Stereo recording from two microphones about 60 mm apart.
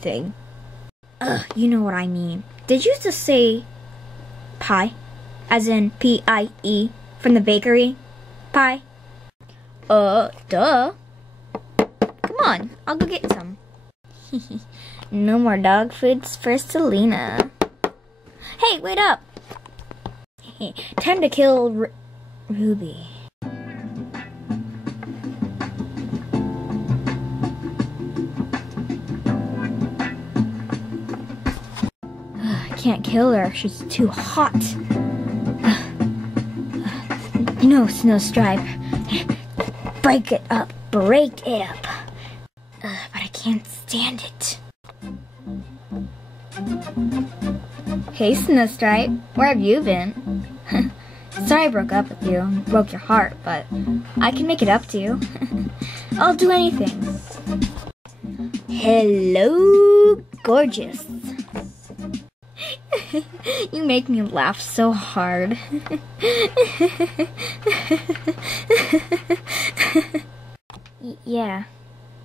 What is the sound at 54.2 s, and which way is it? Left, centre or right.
A woman's voice, right.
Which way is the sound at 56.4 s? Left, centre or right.
Centre.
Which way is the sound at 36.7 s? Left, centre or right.
Centre.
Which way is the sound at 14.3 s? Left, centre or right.
Right.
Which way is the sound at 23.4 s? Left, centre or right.
Centre.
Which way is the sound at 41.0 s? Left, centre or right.
Centre.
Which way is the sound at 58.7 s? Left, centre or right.
Centre.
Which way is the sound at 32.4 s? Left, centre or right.
Centre.